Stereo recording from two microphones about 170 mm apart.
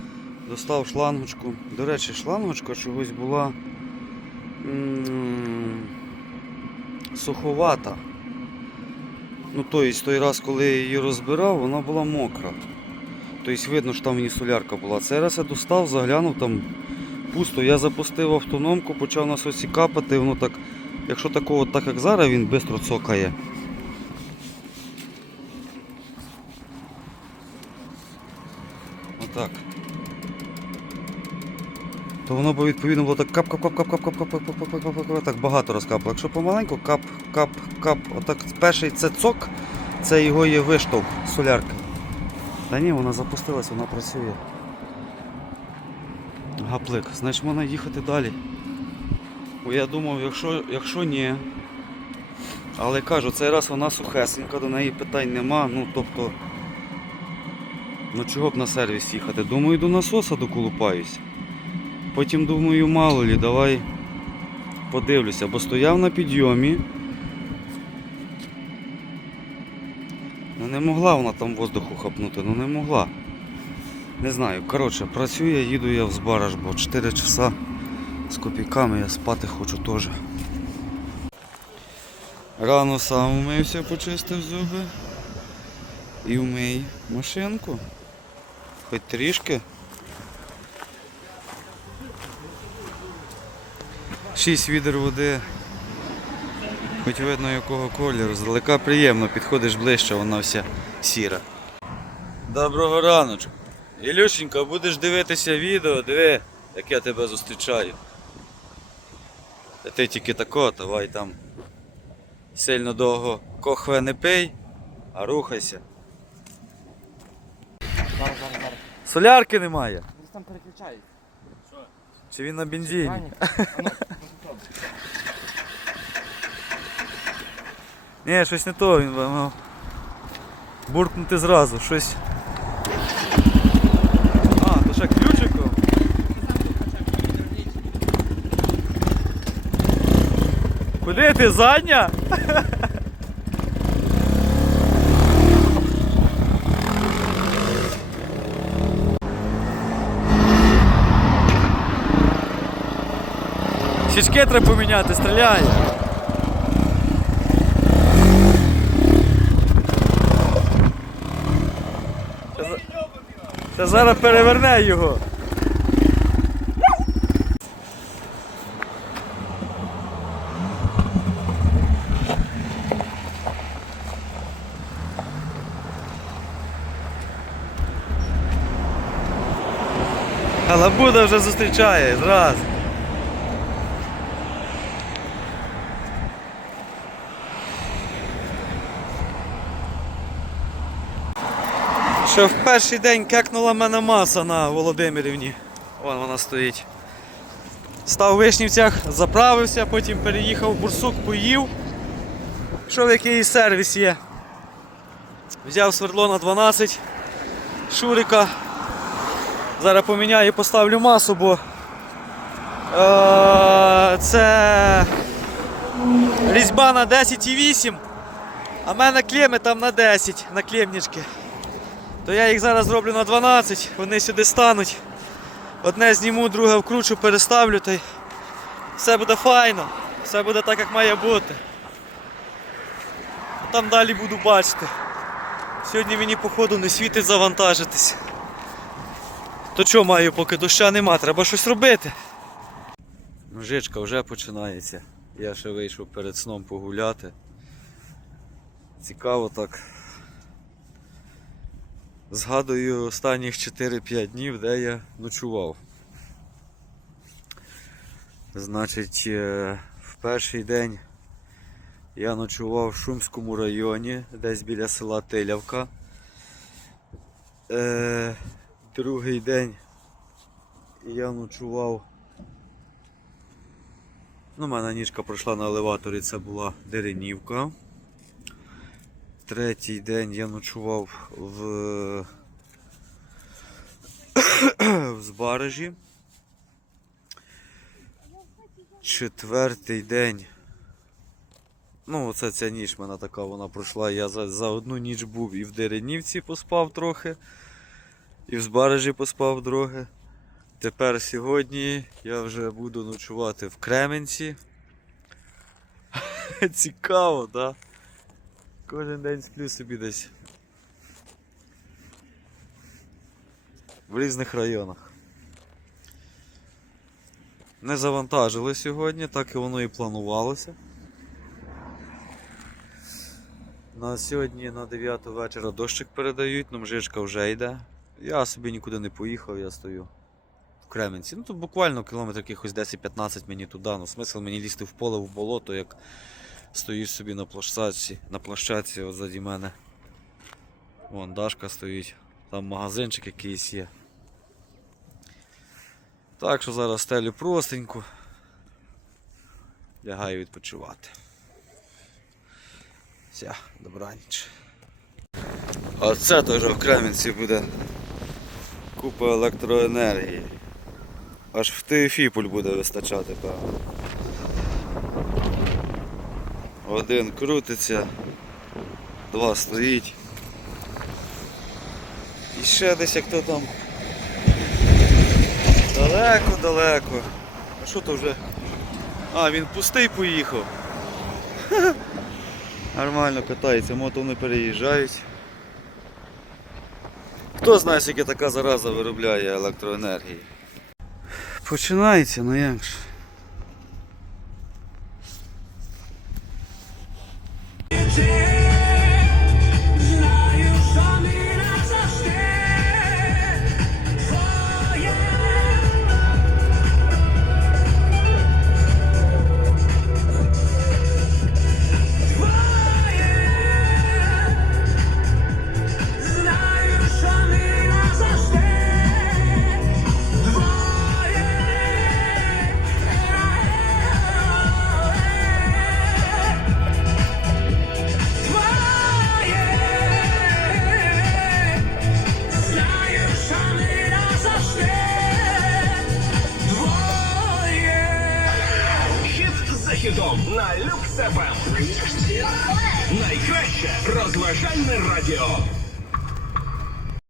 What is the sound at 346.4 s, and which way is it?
Speech, 5° left (ahead or behind).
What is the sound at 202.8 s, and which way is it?
Speech, 20° left (ahead or behind).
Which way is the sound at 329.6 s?
20° left (ahead or behind).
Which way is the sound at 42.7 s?
10° left (ahead or behind).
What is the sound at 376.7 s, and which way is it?
Speech, 10° left (ahead or behind).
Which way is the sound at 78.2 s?
5° right (ahead or behind).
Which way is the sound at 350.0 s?
5° left (ahead or behind).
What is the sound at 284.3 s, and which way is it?
Throat clearing, 20° left (ahead or behind).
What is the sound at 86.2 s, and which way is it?
Speech, 5° right (ahead or behind).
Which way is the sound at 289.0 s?
15° left (ahead or behind).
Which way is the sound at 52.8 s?
5° left (ahead or behind).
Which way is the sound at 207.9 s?
5° left (ahead or behind).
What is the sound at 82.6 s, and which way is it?
Speech, 5° right (ahead or behind).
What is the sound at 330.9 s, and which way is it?
Speech, 10° left (ahead or behind).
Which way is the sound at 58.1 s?
15° left (ahead or behind).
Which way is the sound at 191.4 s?
30° left (ahead or behind).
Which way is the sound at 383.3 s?
35° left (ahead or behind).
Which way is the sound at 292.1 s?
10° left (ahead or behind).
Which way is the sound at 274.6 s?
15° left (ahead or behind).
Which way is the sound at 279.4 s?
10° left (ahead or behind).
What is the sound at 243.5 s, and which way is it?
Speech, centre (ahead or behind).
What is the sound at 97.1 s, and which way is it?
Speech, 5° right (ahead or behind).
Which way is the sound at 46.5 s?
5° left (ahead or behind).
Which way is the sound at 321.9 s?
40° left (ahead or behind).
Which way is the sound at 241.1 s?
15° left (ahead or behind).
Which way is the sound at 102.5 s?
Centre (ahead or behind).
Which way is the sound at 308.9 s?
15° left (ahead or behind).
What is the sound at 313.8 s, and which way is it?
Speech, 5° left (ahead or behind).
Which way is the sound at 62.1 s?
5° left (ahead or behind).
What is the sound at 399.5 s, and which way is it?
Music, 40° left (ahead or behind).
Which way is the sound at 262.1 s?
15° left (ahead or behind).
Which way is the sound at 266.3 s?
10° left (ahead or behind).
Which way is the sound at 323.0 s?
20° left (ahead or behind).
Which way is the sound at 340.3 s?
10° left (ahead or behind).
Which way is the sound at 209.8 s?
5° left (ahead or behind).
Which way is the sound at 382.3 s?
40° left (ahead or behind).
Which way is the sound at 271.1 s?
20° left (ahead or behind).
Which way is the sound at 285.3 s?
5° left (ahead or behind).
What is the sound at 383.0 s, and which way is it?
Speech, 10° left (ahead or behind).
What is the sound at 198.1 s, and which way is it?
Speech, centre (ahead or behind).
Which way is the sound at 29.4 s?
Centre (ahead or behind).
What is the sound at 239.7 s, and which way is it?
Speech, 5° left (ahead or behind).